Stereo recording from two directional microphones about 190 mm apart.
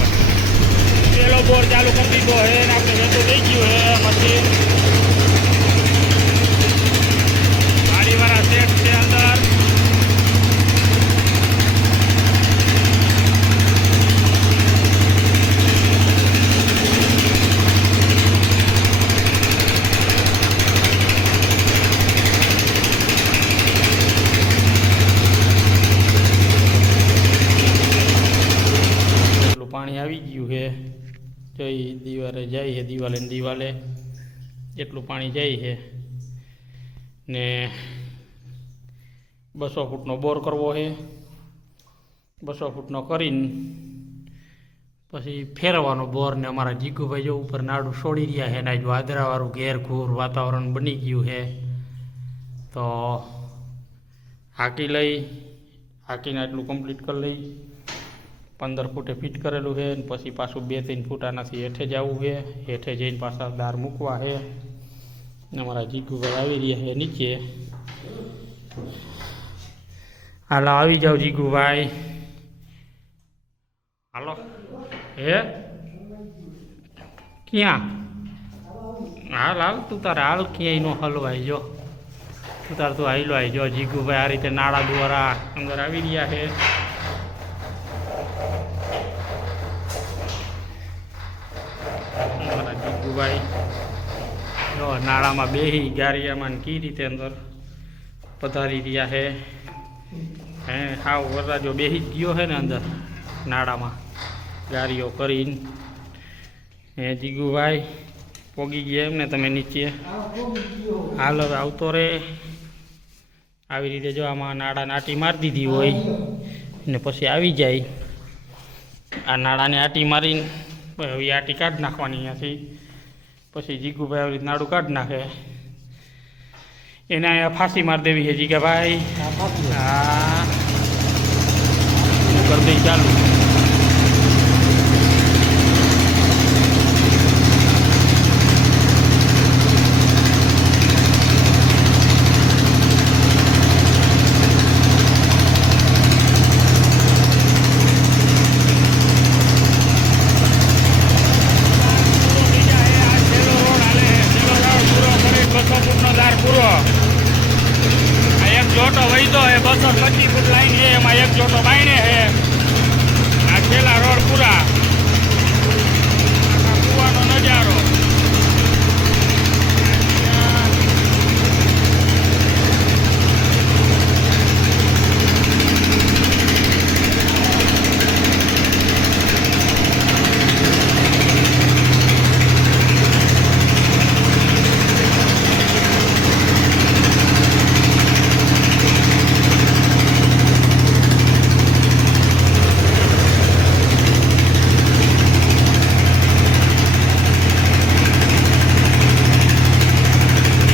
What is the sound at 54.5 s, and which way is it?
A man's voice, centre (ahead or behind).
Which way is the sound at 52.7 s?
Centre (ahead or behind).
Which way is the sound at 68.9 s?
25° right (ahead or behind).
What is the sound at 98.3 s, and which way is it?
A man's voice, centre (ahead or behind).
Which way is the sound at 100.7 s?
5° right (ahead or behind).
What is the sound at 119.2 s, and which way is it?
A man's voice, 10° left (ahead or behind).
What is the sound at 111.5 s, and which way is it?
A man's voice, 10° right (ahead or behind).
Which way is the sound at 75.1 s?
Centre (ahead or behind).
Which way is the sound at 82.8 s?
Centre (ahead or behind).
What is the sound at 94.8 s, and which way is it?
A man's voice, centre (ahead or behind).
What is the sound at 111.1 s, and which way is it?
A man's voice, centre (ahead or behind).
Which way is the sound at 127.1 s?
5° right (ahead or behind).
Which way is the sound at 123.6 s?
5° right (ahead or behind).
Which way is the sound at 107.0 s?
10° right (ahead or behind).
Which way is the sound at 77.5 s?
5° right (ahead or behind).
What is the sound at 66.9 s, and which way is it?
Speech, 30° right (ahead or behind).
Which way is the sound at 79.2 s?
5° right (ahead or behind).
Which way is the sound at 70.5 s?
10° right (ahead or behind).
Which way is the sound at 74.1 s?
5° right (ahead or behind).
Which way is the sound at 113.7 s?
5° right (ahead or behind).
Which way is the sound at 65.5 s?
25° right (ahead or behind).